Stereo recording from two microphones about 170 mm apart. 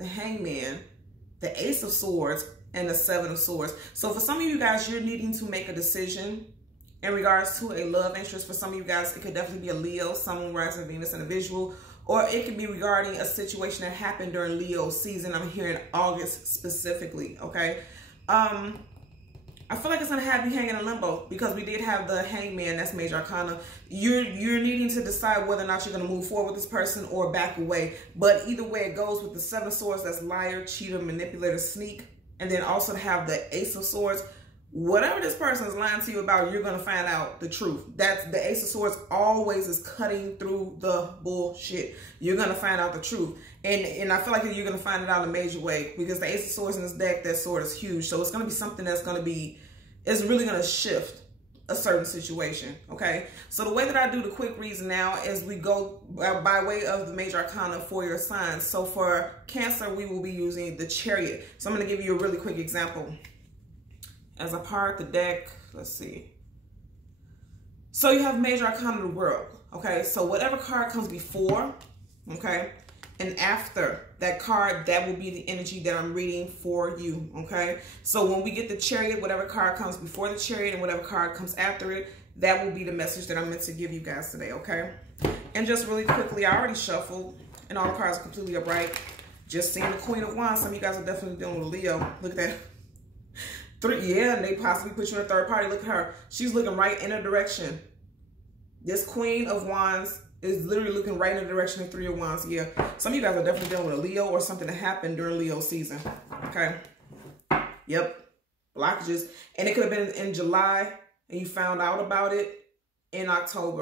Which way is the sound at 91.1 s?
10° right (ahead or behind).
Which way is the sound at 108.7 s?
15° right (ahead or behind).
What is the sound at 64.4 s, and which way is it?
Speech, 15° right (ahead or behind).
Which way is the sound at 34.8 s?
15° right (ahead or behind).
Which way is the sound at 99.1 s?
20° right (ahead or behind).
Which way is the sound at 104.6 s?
15° right (ahead or behind).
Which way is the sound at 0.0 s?
15° right (ahead or behind).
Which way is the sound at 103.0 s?
10° right (ahead or behind).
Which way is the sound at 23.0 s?
15° right (ahead or behind).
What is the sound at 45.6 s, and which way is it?
Speech, 15° right (ahead or behind).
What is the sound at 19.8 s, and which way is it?
Speech, 15° right (ahead or behind).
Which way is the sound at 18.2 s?
15° right (ahead or behind).